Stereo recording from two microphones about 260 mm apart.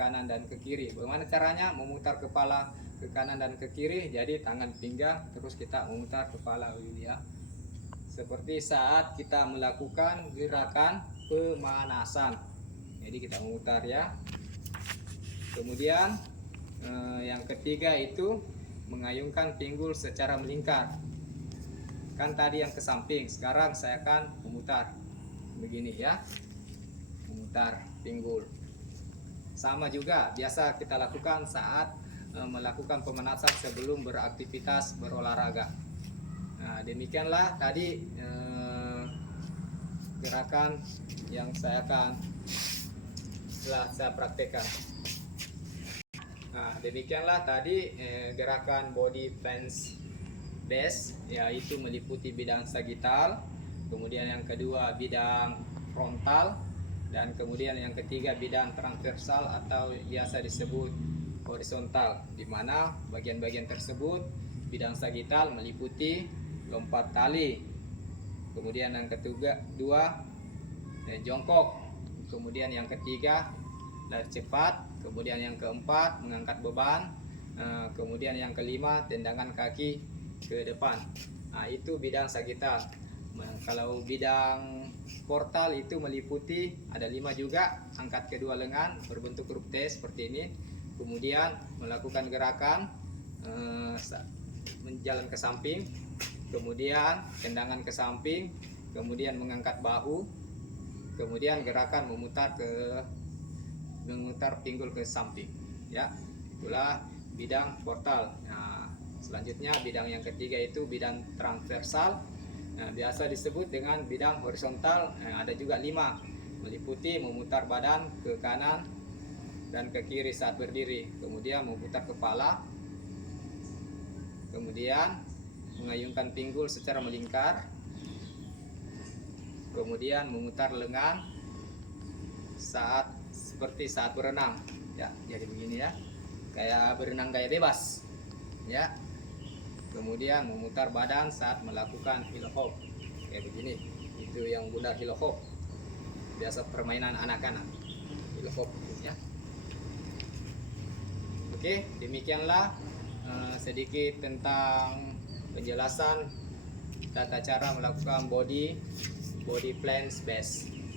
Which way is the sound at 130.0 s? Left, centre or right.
Centre.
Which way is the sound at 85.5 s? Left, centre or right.
Centre.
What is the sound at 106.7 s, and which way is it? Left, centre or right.
A man's voice, centre.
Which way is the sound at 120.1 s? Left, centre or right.
Centre.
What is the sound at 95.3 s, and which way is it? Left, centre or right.
A man's voice, centre.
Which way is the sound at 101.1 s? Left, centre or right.
Centre.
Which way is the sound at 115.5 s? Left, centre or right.
Centre.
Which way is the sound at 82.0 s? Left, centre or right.
Centre.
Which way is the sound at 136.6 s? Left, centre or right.
Centre.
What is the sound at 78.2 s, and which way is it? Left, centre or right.
A man's voice, centre.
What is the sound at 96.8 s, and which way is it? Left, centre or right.
A man's voice, centre.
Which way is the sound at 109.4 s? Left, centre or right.
Centre.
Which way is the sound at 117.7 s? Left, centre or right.
Centre.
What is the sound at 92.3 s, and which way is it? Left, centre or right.
A man's voice, centre.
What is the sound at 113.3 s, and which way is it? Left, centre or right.
A man's voice, centre.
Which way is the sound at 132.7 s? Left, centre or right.
Centre.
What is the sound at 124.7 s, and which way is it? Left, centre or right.
Speech, centre.